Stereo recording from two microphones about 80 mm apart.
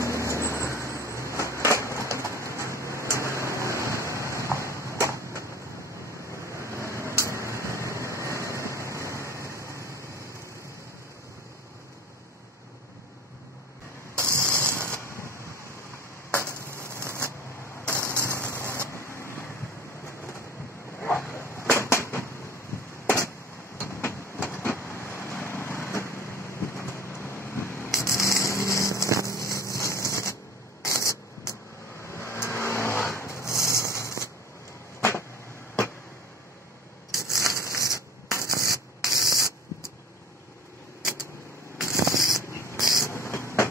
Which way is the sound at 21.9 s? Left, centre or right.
Left.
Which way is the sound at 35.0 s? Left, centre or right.
Left.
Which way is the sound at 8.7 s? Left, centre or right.
Right.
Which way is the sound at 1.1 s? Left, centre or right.
Right.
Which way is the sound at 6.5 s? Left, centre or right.
Right.